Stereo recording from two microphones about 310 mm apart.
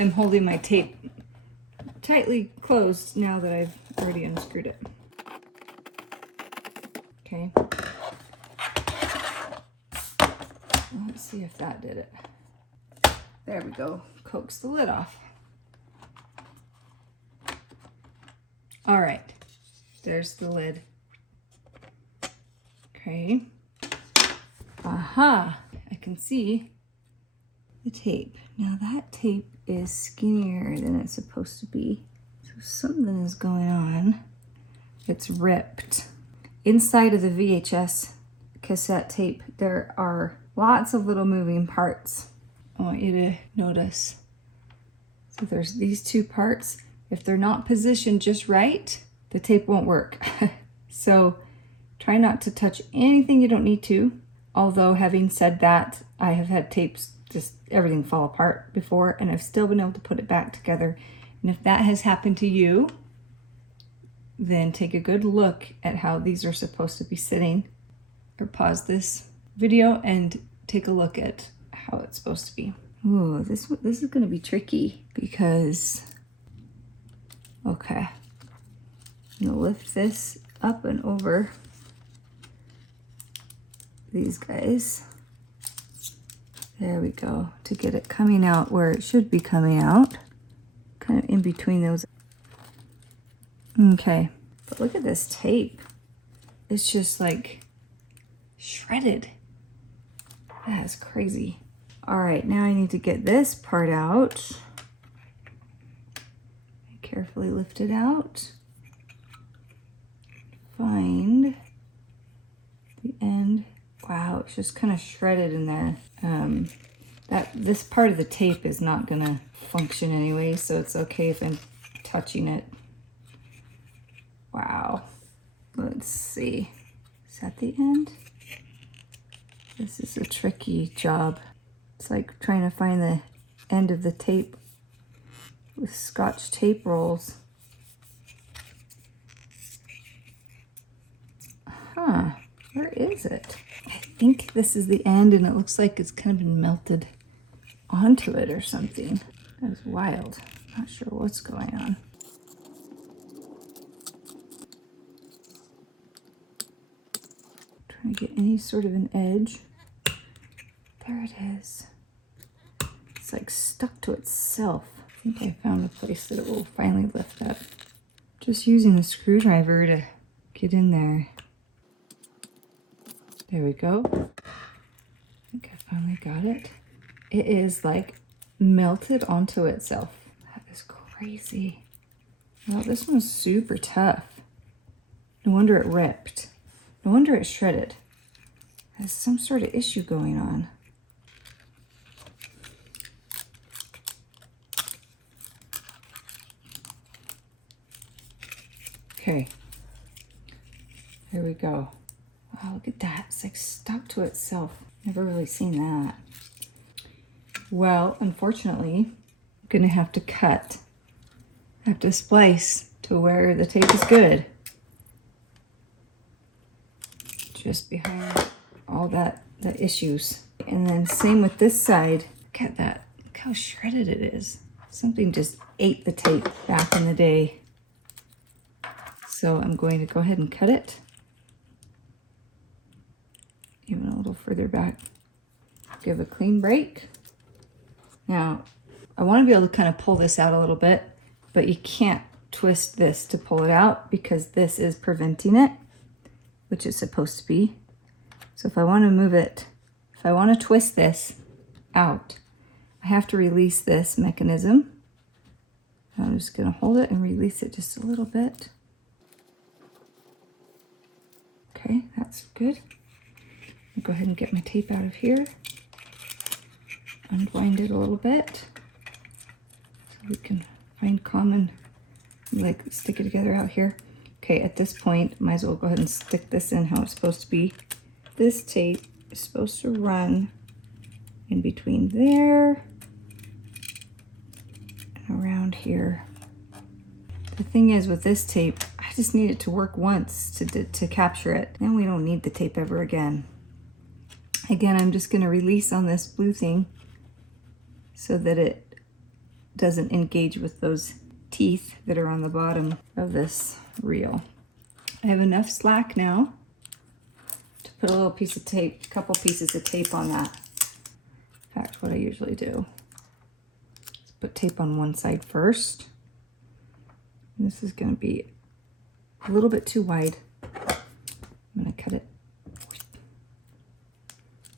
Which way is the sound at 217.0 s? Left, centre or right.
Centre.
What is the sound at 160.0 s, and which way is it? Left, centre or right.
Finger snapping, centre.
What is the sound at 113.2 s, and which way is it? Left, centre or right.
Speech, centre.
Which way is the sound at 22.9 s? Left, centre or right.
Right.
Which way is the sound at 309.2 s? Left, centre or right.
Centre.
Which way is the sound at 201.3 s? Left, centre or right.
Centre.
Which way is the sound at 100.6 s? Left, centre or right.
Centre.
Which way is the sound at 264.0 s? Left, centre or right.
Centre.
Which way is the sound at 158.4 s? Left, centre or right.
Centre.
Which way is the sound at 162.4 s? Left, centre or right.
Centre.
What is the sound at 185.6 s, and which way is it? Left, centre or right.
Speech, centre.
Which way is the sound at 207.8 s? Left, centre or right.
Centre.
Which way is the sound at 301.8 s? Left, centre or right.
Centre.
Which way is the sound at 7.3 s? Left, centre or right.
Centre.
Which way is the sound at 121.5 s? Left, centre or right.
Centre.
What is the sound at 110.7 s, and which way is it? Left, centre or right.
Speech, centre.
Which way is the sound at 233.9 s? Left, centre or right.
Centre.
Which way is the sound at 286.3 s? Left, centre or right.
Centre.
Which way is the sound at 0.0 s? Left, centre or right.
Right.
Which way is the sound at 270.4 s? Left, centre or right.
Centre.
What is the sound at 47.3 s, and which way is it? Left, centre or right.
Speech, centre.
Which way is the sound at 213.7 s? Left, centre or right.
Centre.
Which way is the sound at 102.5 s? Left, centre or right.
Centre.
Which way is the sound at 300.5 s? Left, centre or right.
Centre.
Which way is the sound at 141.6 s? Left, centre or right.
Centre.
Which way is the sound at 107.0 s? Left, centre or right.
Centre.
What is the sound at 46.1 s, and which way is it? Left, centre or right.
Speech, centre.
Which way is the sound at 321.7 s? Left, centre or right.
Centre.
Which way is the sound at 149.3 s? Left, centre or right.
Centre.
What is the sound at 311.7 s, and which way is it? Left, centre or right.
Speech, centre.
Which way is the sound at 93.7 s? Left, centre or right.
Centre.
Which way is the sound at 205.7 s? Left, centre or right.
Centre.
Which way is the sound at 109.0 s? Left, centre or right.
Centre.